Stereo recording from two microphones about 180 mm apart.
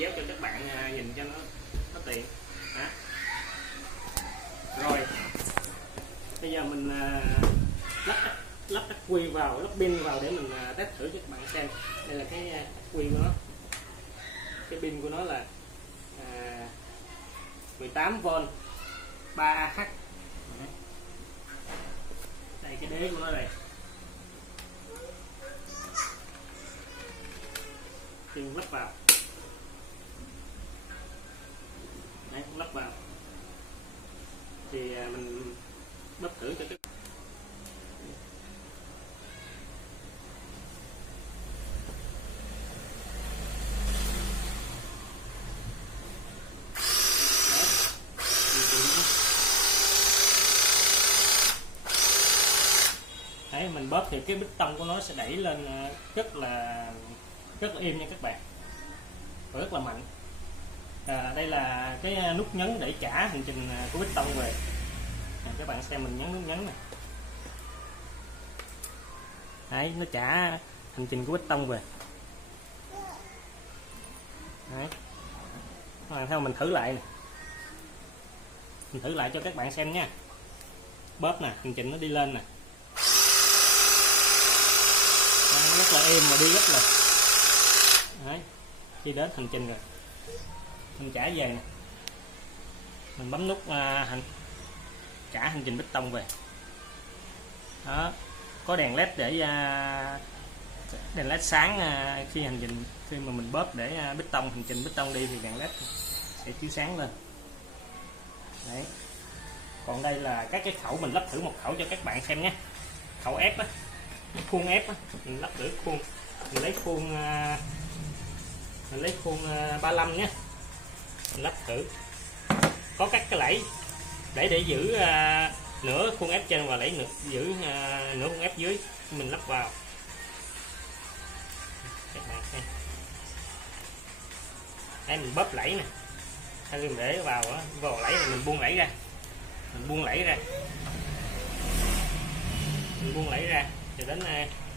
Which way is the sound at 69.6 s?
20° left (ahead or behind).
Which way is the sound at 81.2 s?
35° left (ahead or behind).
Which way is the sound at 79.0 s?
25° left (ahead or behind).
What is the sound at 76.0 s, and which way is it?
Speech, 20° left (ahead or behind).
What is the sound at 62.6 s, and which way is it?
Speech, 25° left (ahead or behind).